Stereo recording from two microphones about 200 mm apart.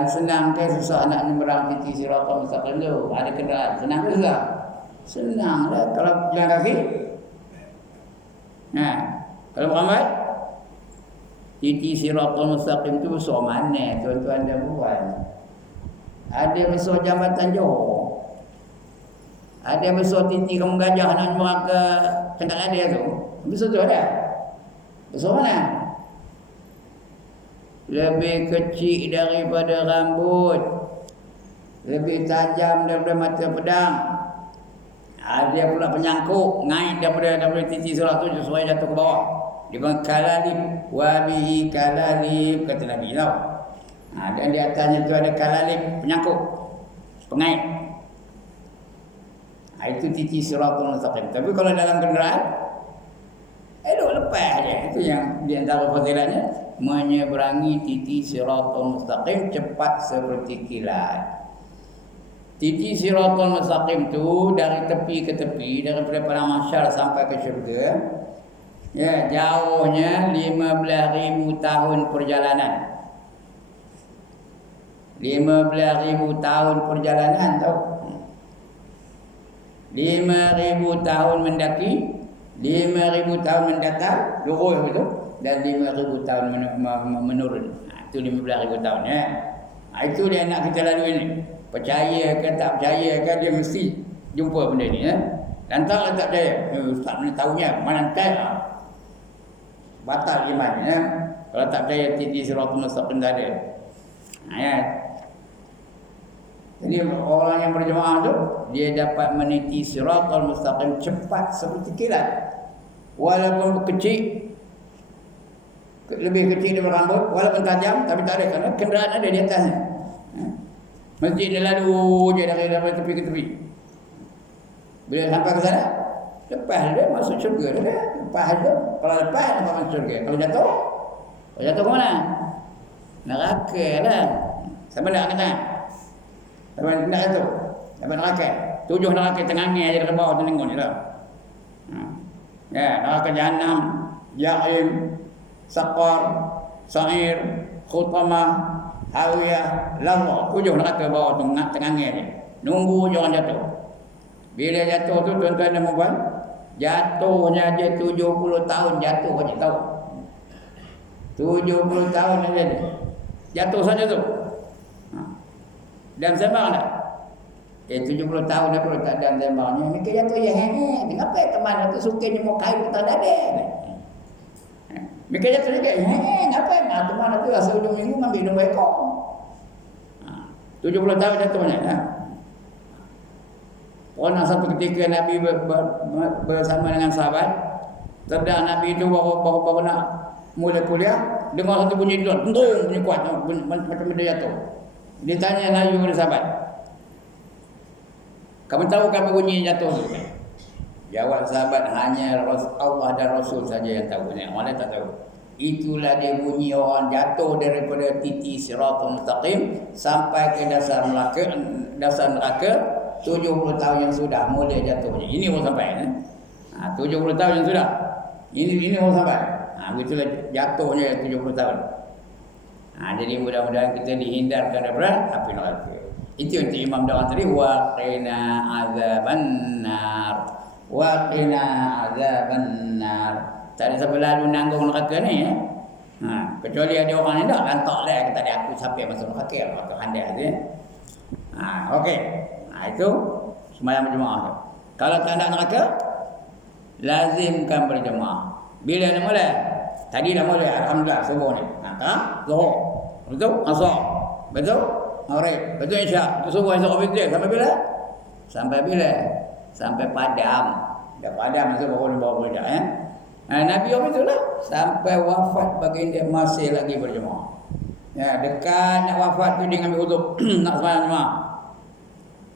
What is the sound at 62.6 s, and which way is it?
A man's voice, 10° right (ahead or behind).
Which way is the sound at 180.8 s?
10° right (ahead or behind).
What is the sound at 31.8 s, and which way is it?
A man's voice, 20° right (ahead or behind).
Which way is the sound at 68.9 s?
10° right (ahead or behind).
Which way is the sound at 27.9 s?
10° right (ahead or behind).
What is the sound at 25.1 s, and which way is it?
A man's voice, 20° right (ahead or behind).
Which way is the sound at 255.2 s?
15° right (ahead or behind).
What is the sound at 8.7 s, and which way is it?
A man's voice, 10° right (ahead or behind).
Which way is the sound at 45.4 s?
10° right (ahead or behind).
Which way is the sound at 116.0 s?
15° right (ahead or behind).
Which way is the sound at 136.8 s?
15° right (ahead or behind).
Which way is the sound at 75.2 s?
10° right (ahead or behind).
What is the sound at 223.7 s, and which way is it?
A man's voice, 5° right (ahead or behind).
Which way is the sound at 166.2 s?
10° right (ahead or behind).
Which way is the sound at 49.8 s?
15° right (ahead or behind).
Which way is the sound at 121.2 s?
10° right (ahead or behind).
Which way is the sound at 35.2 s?
15° right (ahead or behind).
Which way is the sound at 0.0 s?
15° right (ahead or behind).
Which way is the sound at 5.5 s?
15° right (ahead or behind).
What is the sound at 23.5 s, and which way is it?
A man's voice, 20° right (ahead or behind).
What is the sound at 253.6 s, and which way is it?
A man's voice, 5° right (ahead or behind).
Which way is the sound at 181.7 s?
10° right (ahead or behind).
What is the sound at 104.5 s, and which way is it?
A man's voice, 5° right (ahead or behind).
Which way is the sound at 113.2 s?
15° right (ahead or behind).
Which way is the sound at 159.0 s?
15° right (ahead or behind).